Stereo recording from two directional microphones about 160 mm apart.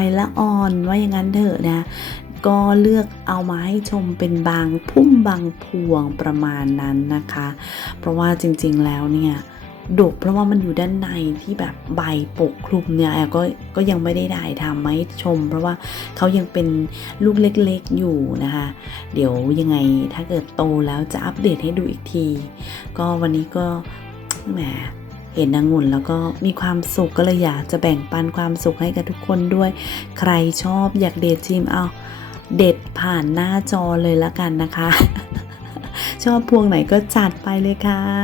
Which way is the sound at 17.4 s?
20° left (ahead or behind).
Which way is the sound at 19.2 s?
20° left (ahead or behind).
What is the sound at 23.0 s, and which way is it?
Speech, 10° left (ahead or behind).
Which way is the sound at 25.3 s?
20° left (ahead or behind).